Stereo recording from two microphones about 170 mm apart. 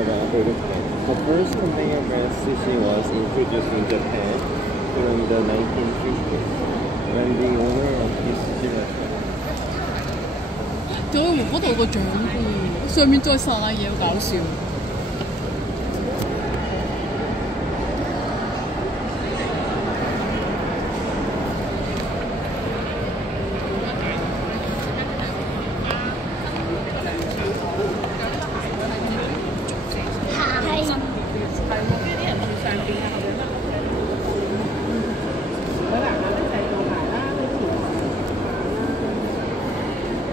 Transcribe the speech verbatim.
The first conveyor belt sushi was introduced in Japan during the nineteen fifties when the owner of this sushi restaurant. 對門嗰度個獎嘅，上面再撒嘢，好搞笑。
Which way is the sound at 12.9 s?
65° left (ahead or behind).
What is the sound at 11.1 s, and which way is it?
Speech, 70° left (ahead or behind).